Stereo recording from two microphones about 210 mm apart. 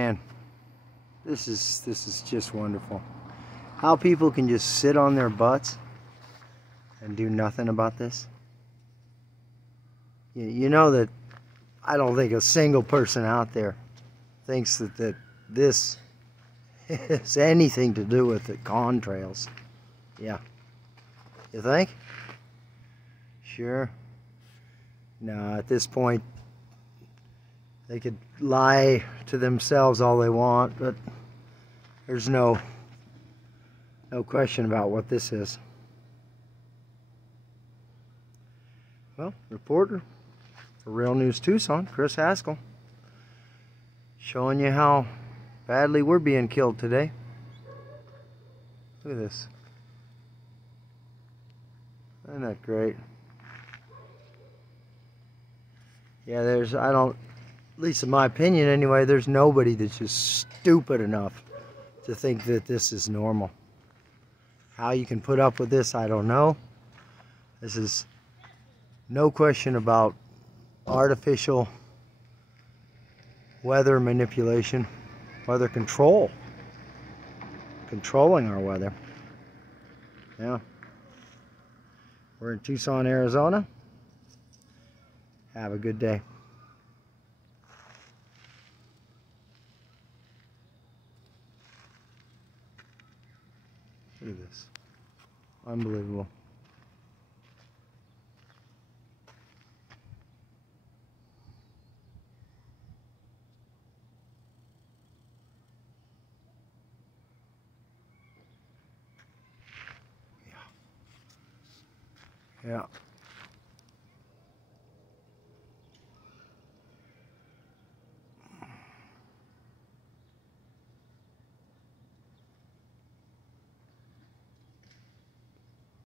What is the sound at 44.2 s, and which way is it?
Speech, 5° left (ahead or behind).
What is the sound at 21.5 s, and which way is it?
Speech, 5° left (ahead or behind).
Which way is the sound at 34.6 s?
5° left (ahead or behind).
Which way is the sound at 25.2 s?
10° left (ahead or behind).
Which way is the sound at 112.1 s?
10° left (ahead or behind).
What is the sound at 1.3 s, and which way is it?
Speech, 45° left (ahead or behind).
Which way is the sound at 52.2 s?
5° left (ahead or behind).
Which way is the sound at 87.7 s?
15° left (ahead or behind).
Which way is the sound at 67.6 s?
5° left (ahead or behind).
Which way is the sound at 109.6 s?
Centre (ahead or behind).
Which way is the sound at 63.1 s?
5° left (ahead or behind).